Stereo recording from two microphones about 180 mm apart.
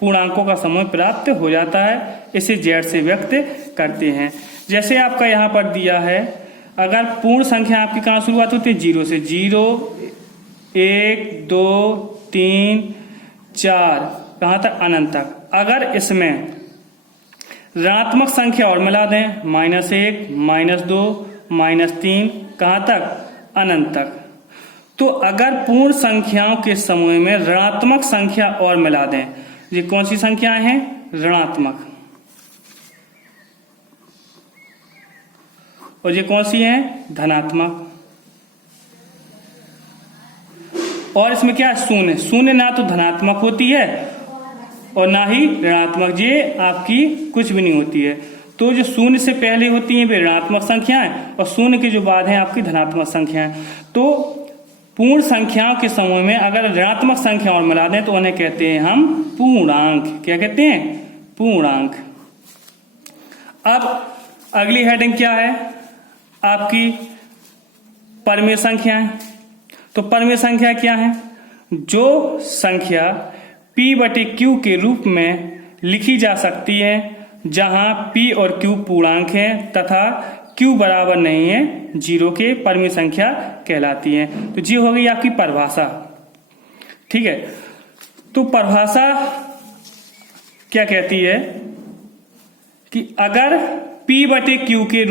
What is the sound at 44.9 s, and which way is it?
Speech, 50° right (ahead or behind).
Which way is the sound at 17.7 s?
50° right (ahead or behind).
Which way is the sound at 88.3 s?
55° right (ahead or behind).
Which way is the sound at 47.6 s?
50° right (ahead or behind).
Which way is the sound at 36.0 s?
50° right (ahead or behind).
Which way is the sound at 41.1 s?
50° right (ahead or behind).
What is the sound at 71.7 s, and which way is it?
Speech, 50° right (ahead or behind).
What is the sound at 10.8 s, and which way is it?
A man's voice, 50° right (ahead or behind).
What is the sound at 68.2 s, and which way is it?
Speech, 55° right (ahead or behind).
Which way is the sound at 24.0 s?
50° right (ahead or behind).